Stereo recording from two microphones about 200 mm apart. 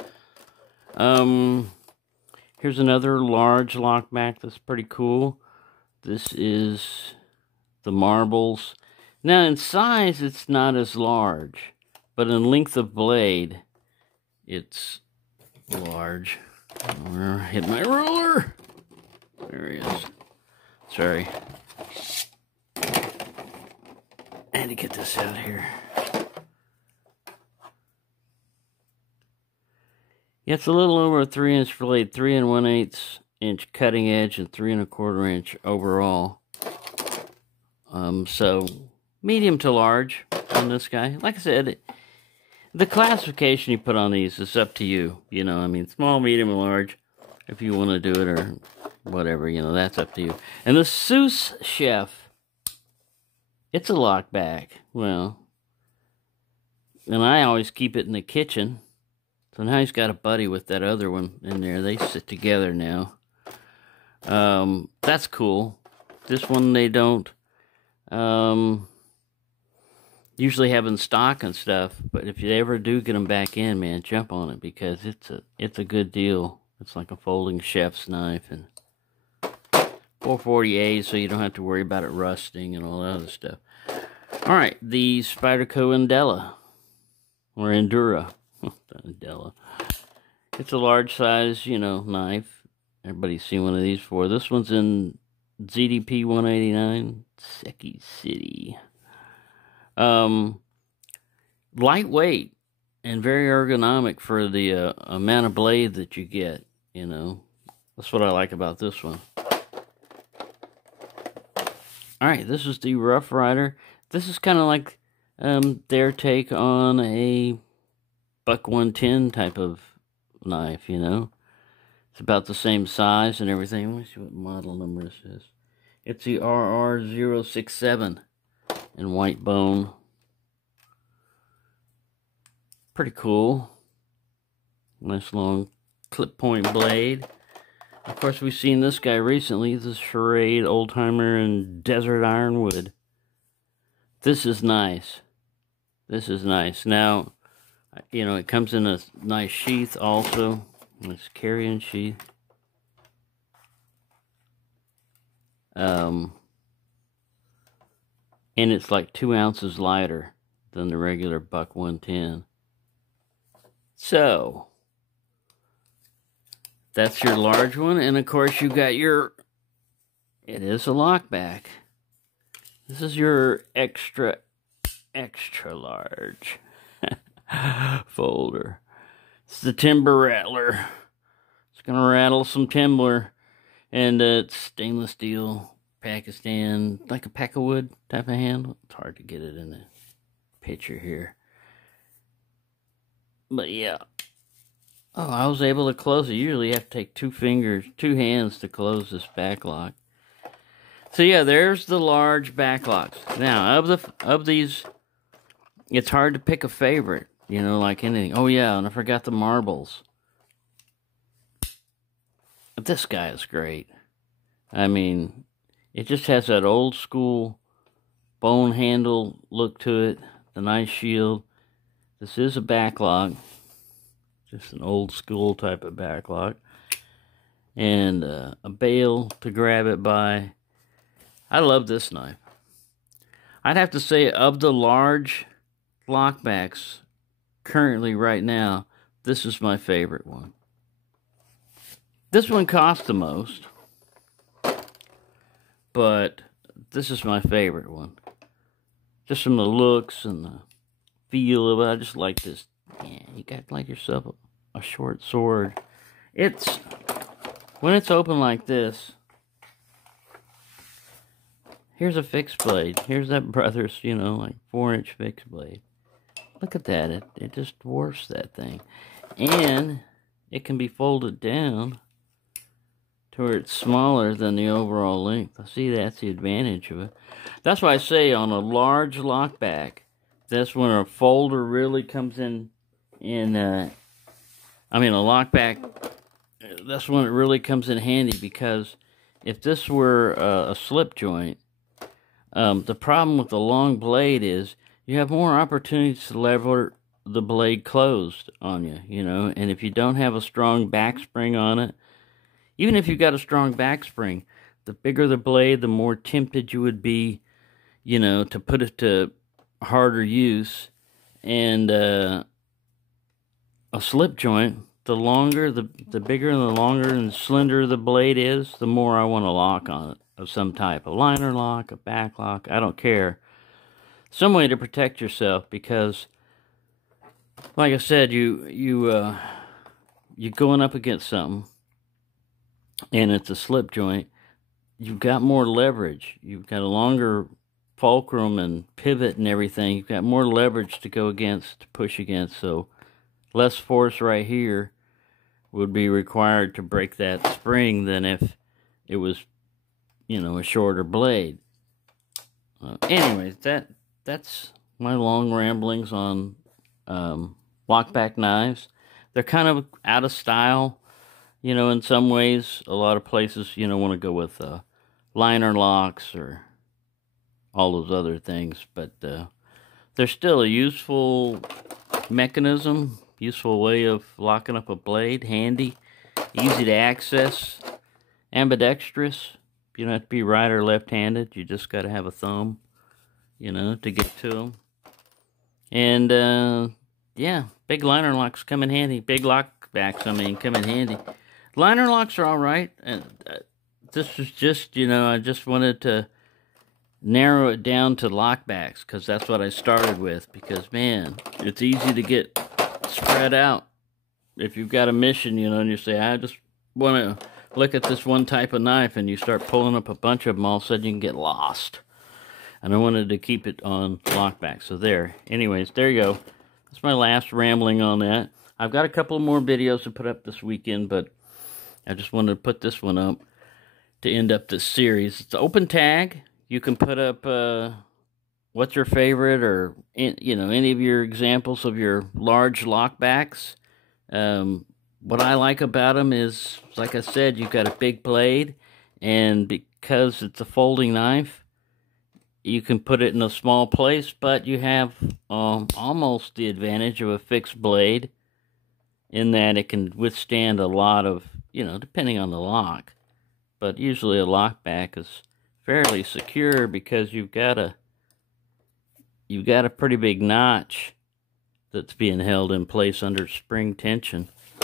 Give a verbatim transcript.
Um, here's another large lockback that's pretty cool. This is the marbles. Now in size it's not as large, but in length of blade it's large. Where hit my ruler? There he is. Sorry. I had to get this out here. Yeah, it's a little over a three inch blade, three and one eighth inch cutting edge, and three and a quarter inch overall. Um, so medium to large on this guy. Like I said, it, the classification you put on these is up to you. You know, I mean, small, medium, and large. If you want to do it or whatever, you know, that's up to you. And the Seuss Chef, it's a lockback. Well, and I always keep it in the kitchen. So now he's got a buddy with that other one in there. They sit together now. Um, that's cool. This one they don't um, usually have in stock and stuff. But if you ever do get them back in, man, jump on it because it's a it's a good deal. It's like a folding chef's knife, and four forty A, so you don't have to worry about it rusting and all that other stuff. All right, the Spyderco Andela or Endura. Andela. It's a large size, you know, knife. Everybody's seen one of these before. This one's in Z D P one eighty-nine, Seki City. Um, lightweight and very ergonomic for the uh, amount of blade that you get, you know. That's what I like about this one. Alright, this is the Rough Rider. This is kind of like um, their take on a Buck one ten type of knife, you know. It's about the same size and everything. Let me see what model number this is. It's the R R zero six seven in white bone. Pretty cool. Nice long clip point blade. Of course, we've seen this guy recently, the Schrade Oldtimer and Desert Ironwood. This is nice. This is nice. Now, you know, it comes in a nice sheath also. Nice carrying sheath. Um, and it's like two ounces lighter than the regular Buck one ten. So, that's your large one. And of course, you got your, it is a lockback. This is your extra, extra large folder. It's the Timber Rattler. It's gonna rattle some timber, and uh, it's stainless steel, Pakistan, like a pack of wood type of handle. It's hard to get it in the picture here, but yeah. Oh, I was able to close it. Usually you have to take two fingers, two hands to close this back lock. So yeah, there's the large back locks. Now, of the of these, it's hard to pick a favorite. You know, like anything. Oh, yeah, and I forgot the marbles. This guy is great. I mean, it just has that old school bone handle look to it. The nice shield. This is a backlock. Just an old school type of backlock. And uh, a bail to grab it by. I love this knife. I'd have to say, of the large lockbacks, currently, right now, this is my favorite one. This one cost the most, but this is my favorite one. Just from the looks and the feel of it, I just like this. Yeah, you got like yourself a, a short sword. It's, when it's open like this, here's a fixed blade. Here's that Brothers, you know, like four inch fixed blade. Look at that, it, it just dwarfs that thing. And it can be folded down to where it's smaller than the overall length. I see that's the advantage of it. That's why I say on a large lockback, that's when a folder really comes in, in uh, I mean a lockback, that's when it really comes in handy, because if this were uh, a slip joint, um, the problem with the long blade is you have more opportunities to lever the blade closed on you, you know, and if you don't have a strong back spring on it, even if you've got a strong back spring, the bigger the blade, the more tempted you would be, you know, to put it to harder use. And uh, a slip joint, the longer, the, the bigger and the longer and the slender the blade is, the more I want a lock on it of some type. A liner lock, a back lock, I don't care. Some way to protect yourself, because like I said, you you uh, you're going up against something, and it's a slip joint. You've got more leverage. You've got a longer fulcrum and pivot and everything. You've got more leverage to go against, to push against. So less force right here would be required to break that spring than if it was, you know, a shorter blade. Uh, anyways, that that's my long ramblings on um, lockback knives. They're kind of out of style, you know, in some ways. A lot of places, you know, want to go with uh, liner locks or all those other things, but uh, they're still a useful mechanism, useful way of locking up a blade, handy, easy to access, ambidextrous. You don't have to be right or left-handed. You just got to have a thumb, you know, to get to them. And, uh, yeah, big liner locks come in handy. Big lockbacks, I mean, come in handy. Liner locks are all right. And, uh, this was just, you know, I just wanted to narrow it down to lockbacks, because that's what I started with. Because, man, it's easy to get spread out. If you've got a mission, you know, and you say, I just want to look at this one type of knife, and you start pulling up a bunch of them, all of a sudden you can get lost. And I wanted to keep it on lockback. So there. Anyways, there you go. That's my last rambling on that. I've got a couple more videos to put up this weekend, but I just wanted to put this one up to end up this series. It's open tag. You can put up uh, what's your favorite, or you know, any of your examples of your large lockbacks. Um, what I like about them is, like I said, you've got a big blade, and because it's a folding knife, you can put it in a small place, but you have um, almost the advantage of a fixed blade in that it can withstand a lot of, you know, depending on the lock. But usually a lockback is fairly secure because you've got a you've got a pretty big notch that's being held in place under spring tension.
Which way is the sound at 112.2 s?
40° left (ahead or behind).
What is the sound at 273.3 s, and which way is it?
Speech, 35° left (ahead or behind).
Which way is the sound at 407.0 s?
60° left (ahead or behind).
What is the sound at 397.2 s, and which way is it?
Speech, 40° left (ahead or behind).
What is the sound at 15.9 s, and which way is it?
Speech, 55° left (ahead or behind).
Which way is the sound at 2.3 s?
25° left (ahead or behind).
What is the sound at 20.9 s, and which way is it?
Speech, 60° left (ahead or behind).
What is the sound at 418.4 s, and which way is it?
Speech, 25° left (ahead or behind).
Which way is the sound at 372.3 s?
60° left (ahead or behind).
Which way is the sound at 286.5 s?
35° left (ahead or behind).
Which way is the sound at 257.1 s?
5° left (ahead or behind).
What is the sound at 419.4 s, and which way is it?
Speech, centre (ahead or behind).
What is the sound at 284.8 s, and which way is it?
Speech, 45° left (ahead or behind).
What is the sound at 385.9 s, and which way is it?
Speech, 40° left (ahead or behind).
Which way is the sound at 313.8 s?
35° left (ahead or behind).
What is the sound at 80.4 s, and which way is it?
Speech, 55° left (ahead or behind).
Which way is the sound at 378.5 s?
35° left (ahead or behind).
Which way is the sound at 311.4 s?
35° left (ahead or behind).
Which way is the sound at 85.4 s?
40° left (ahead or behind).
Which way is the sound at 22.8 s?
5° right (ahead or behind).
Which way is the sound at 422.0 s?
50° left (ahead or behind).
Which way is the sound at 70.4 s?
60° left (ahead or behind).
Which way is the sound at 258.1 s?
35° left (ahead or behind).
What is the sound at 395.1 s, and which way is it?
Speech, 60° left (ahead or behind).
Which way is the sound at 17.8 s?
35° left (ahead or behind).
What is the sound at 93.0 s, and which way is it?
Speech, 35° left (ahead or behind).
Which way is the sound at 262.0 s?
35° left (ahead or behind).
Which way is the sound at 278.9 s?
25° left (ahead or behind).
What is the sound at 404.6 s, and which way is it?
Speech, 35° left (ahead or behind).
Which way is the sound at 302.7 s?
35° left (ahead or behind).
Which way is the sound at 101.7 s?
50° left (ahead or behind).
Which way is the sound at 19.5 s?
60° left (ahead or behind).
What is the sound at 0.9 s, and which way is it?
Speech, 60° left (ahead or behind).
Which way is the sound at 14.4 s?
50° left (ahead or behind).